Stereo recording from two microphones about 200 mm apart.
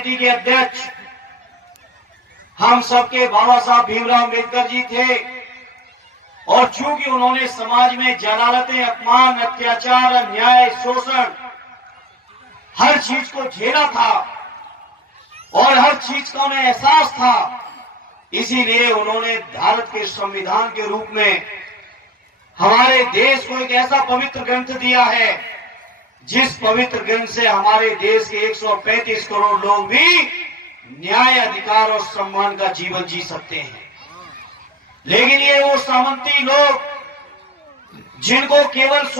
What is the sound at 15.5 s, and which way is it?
A man's voice, 45° left (ahead or behind).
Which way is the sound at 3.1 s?
50° left (ahead or behind).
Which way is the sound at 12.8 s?
45° left (ahead or behind).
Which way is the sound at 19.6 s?
45° left (ahead or behind).